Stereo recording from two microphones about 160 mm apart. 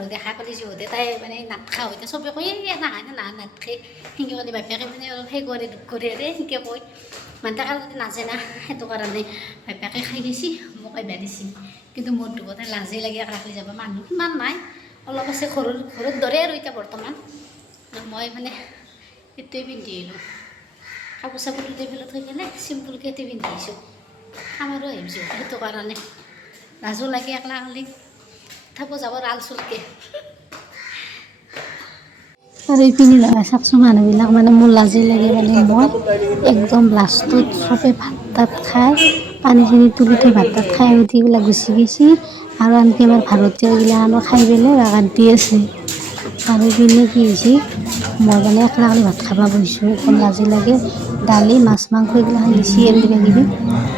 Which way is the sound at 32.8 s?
15° right (ahead or behind).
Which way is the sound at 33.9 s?
15° right (ahead or behind).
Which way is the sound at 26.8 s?
15° right (ahead or behind).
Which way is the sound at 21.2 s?
5° right (ahead or behind).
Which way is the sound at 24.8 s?
Centre (ahead or behind).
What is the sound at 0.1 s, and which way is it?
A woman's voice, 5° right (ahead or behind).